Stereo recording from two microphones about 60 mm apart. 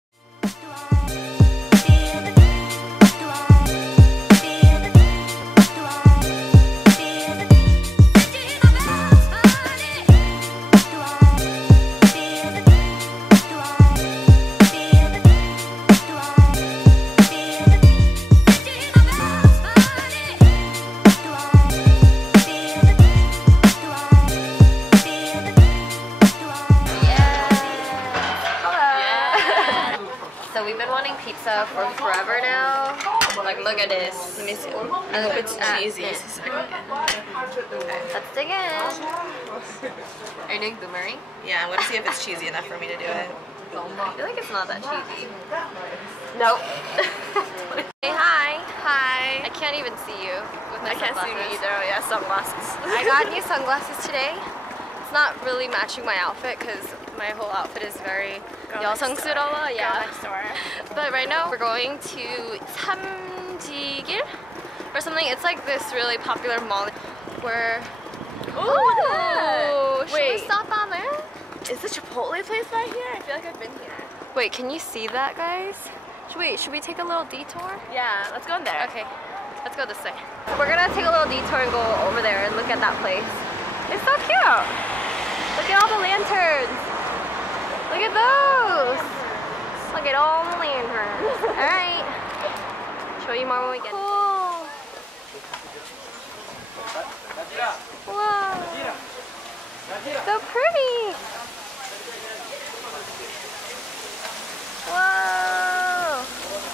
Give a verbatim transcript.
So we've been wanting pizza for forever now. Like, look at this. Let me see. I hope it's cheesy. Let's dig in. Are you doing boomerang? Yeah, I want to see if it's cheesy enough for me to do it. I feel like it's not that cheesy. Nope. Say hi. Hi. I can't even see you with my I sunglasses. Can't see me either. Oh, yeah, sunglasses. I got new sunglasses today. It's not really matching my outfit because my whole outfit is very 여성스러워, yeah. But right now we're going to 삼지길 or something. It's like this really popular mall where. Oh, should Wait. we stop on there? Is the Chipotle place by here? I feel like I've been here. Wait, can you see that, guys? Wait, should we take a little detour? Yeah, let's go in there. Okay, let's go this way. We're gonna take a little detour and go over there and look at that place. It's so cute. Look at all the lanterns. Look at those! Look at all the lanterns. Alright. Show you more when we get cool. Whoa. So pretty! Whoa!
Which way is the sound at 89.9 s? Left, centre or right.
Left.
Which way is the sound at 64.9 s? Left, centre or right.
Centre.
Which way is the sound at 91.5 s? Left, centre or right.
Left.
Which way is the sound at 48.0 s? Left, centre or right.
Centre.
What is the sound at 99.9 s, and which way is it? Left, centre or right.
Speech, centre.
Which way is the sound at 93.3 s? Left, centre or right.
Left.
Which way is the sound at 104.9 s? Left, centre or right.
Centre.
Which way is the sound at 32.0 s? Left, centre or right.
Centre.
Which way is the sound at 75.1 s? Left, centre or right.
Right.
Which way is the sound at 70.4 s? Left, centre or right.
Centre.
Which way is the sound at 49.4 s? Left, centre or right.
Centre.